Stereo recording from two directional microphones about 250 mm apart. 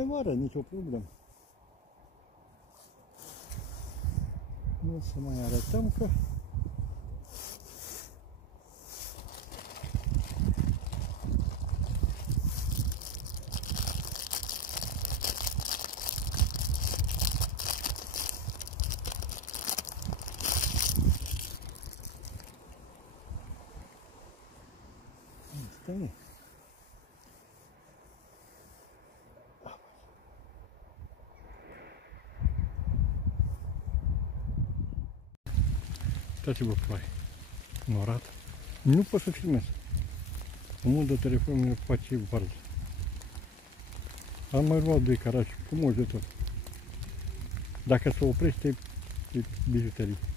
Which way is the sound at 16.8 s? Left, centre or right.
Left.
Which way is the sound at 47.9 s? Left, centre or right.
Centre.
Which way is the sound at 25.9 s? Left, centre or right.
Left.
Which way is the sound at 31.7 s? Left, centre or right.
Right.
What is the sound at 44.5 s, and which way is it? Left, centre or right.
Speech, centre.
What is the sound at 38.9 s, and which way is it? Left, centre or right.
Speech, centre.